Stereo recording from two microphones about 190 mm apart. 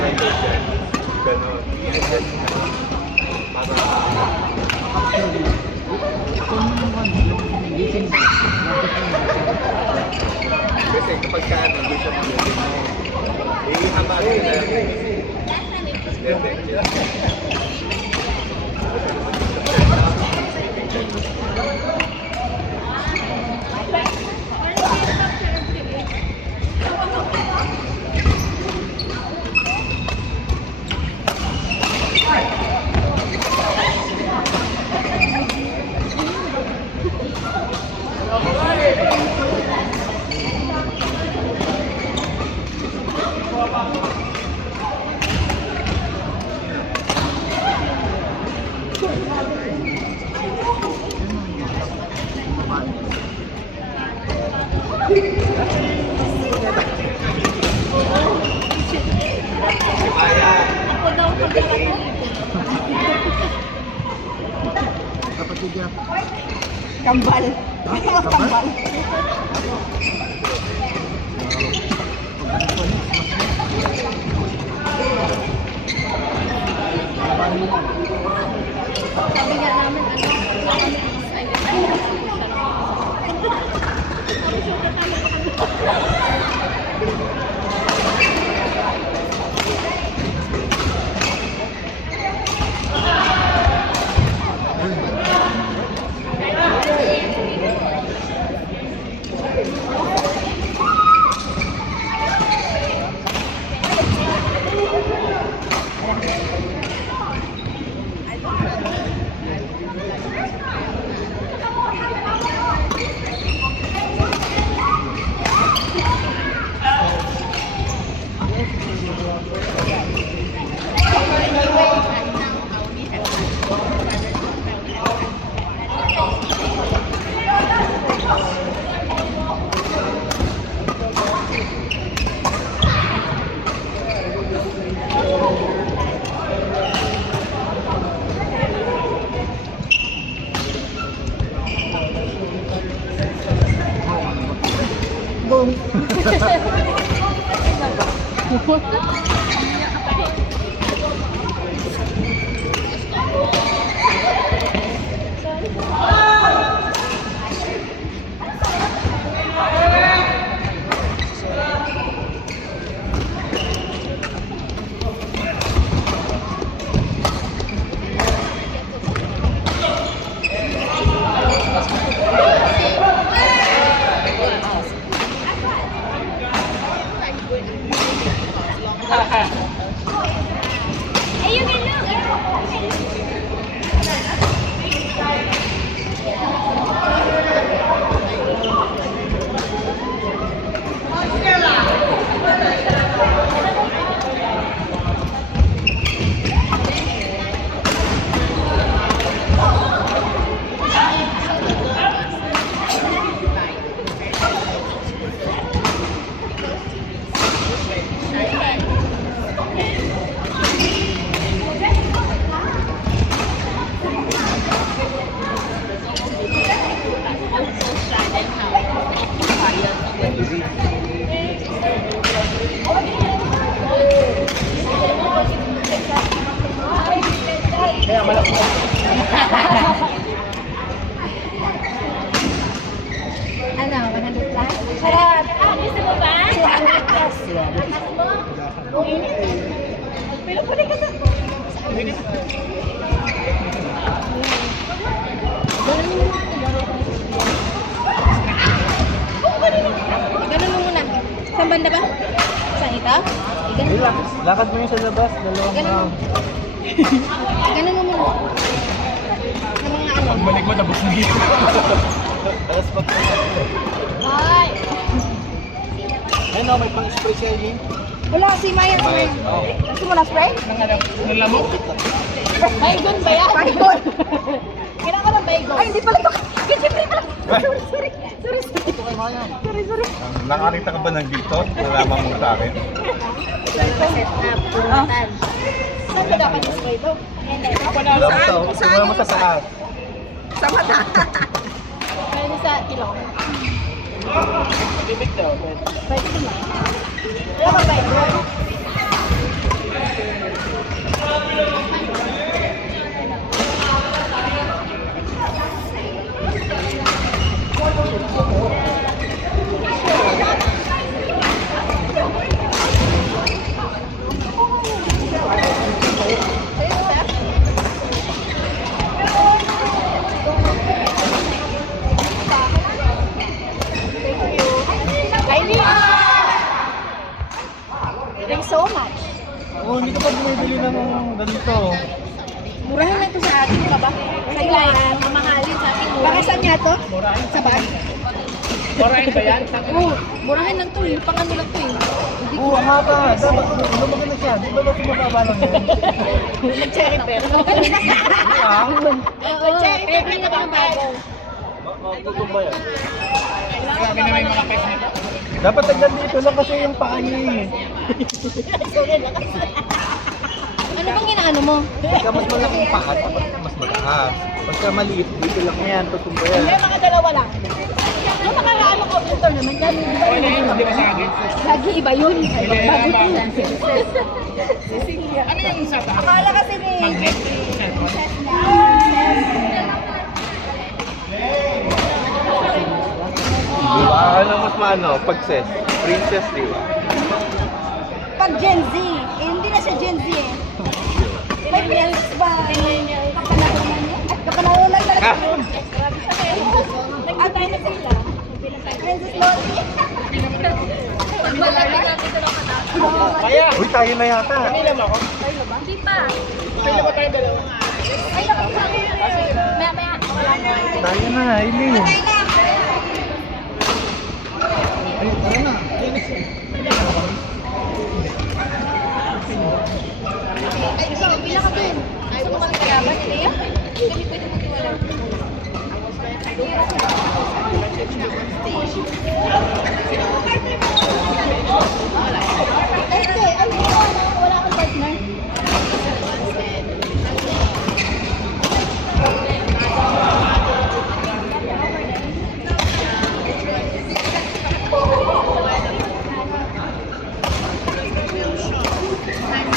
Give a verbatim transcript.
Kasi kapag ka nandun siya mga gising mo, ihabagin na lang yung Kambal. Kambal. Sabi nga namin, Pero pwede ka sa... Ganun mo muna. Saan banda ba? Saan ito? Lakad mo yung sa labas. Dalawang round. Ganun mo muna. Sa mga ano. Pagbalik mo, tapos na dito. Tapos pag... Ay! Ayun o, may pang-spray siya yun. Wala, si Maya. Kasi mo na-spray? Nalamok. Baygon ba yan? Baygon. Kailan ka ng baygon? Ay, hindi pala ito. Siyempre pala. Sorry, sorry. Sorry, sorry. Ito kay Maya. Sorry, sorry. Nakarita ka ba ng dito? Nalaman mo sa akin. Set up. Puntan. Saan ka dapat spray ito? Wala mo sa Wala mo sa saat. Sa mata. Pwede sa ilong. Bibig daw. Pwede din lang. Wala ba baygon? Thanks so much. Oh, hindi ka pa bumibili ng ganito. Murahan na ito sa atin, ka ba? Sa ilan, mamahalin sa atin. Baka saan niya ito? Murahan. Sa bag? Murahan ba yan? Oo, murahan lang ito eh. Pangano lang ito eh. Oo, ang haba. Dapat lumagin na siya. Di ba ba sumababa lang yan? Nag-cherry pear. Nag-cherry pear. Hindi na ba ang bago? Magtutong ba yan? Sabi na may mga pet nito. Dapat tagdan dito lang kasi yung paa niya eh. Ano bang ginaano mo? Pagka mas malaking paa, dapat mas mataas. Pagka maliit, dito lang yan, tutumba yan. Hindi, mga dalawa lang. Yung makaraan mo computer naman, yan. Wala yun, hindi ba sagit? Lagi iba yun. Bago yun. Cecilia. Ano yung sa taas? Akala kasi ni... Magnet? Diba? Ano mas maano? Pag-ses? Princess, diba? Pag Gen Z. Eh, hindi na siya Gen Z eh. May Princess ba? Kapanahonan niya? At kapanahonan na lang siya. Nag-atay na sila. Princess Lottie. Malaki natin ito ng katata. Kaya! Uy, tayo na yata. Kamilam ako? Tayo na ba? Hindi pa. Tayo na ba tayo dalawa? Ay, nakapagsabi. Maya-maya. Tayo na, Aileen. Tayo na. Ay, tara na. Ay, ikaw, pila ka din. Gusto mo kami kalaban, Lea? Kami pwede mo tiwala. Ay, hindi. Ay, wala kang partner.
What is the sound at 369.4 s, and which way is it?
Speech, 20° left (ahead or behind).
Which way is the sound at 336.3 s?
30° left (ahead or behind).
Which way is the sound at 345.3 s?
30° left (ahead or behind).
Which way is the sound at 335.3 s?
40° left (ahead or behind).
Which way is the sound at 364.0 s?
20° left (ahead or behind).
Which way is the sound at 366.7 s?
30° left (ahead or behind).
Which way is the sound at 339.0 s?
40° left (ahead or behind).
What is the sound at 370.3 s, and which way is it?
Speech, 45° left (ahead or behind).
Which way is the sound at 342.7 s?
20° left (ahead or behind).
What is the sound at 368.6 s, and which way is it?
Chatter, 25° left (ahead or behind).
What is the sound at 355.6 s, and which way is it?
Speech, 15° left (ahead or behind).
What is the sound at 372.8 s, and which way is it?
Speech, 45° left (ahead or behind).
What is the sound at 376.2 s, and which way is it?
Speech, 40° right (ahead or behind).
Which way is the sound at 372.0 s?
30° left (ahead or behind).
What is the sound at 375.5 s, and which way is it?
Speech, 45° left (ahead or behind).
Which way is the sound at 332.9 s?
45° left (ahead or behind).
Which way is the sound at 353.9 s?
40° left (ahead or behind).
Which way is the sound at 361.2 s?
35° left (ahead or behind).